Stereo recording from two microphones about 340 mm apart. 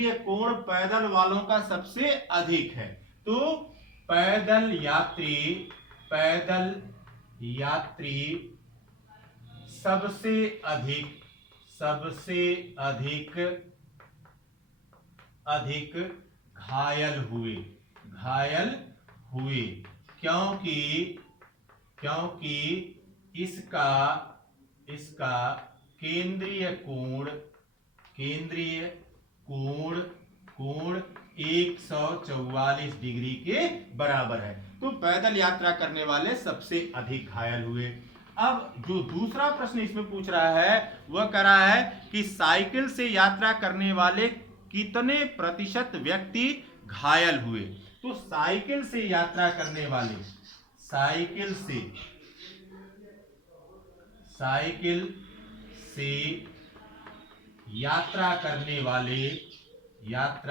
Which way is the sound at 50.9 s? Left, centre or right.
Centre.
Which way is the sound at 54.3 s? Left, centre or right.
Centre.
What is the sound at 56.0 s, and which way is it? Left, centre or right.
Speech, centre.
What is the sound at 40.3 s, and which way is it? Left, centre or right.
Speech, centre.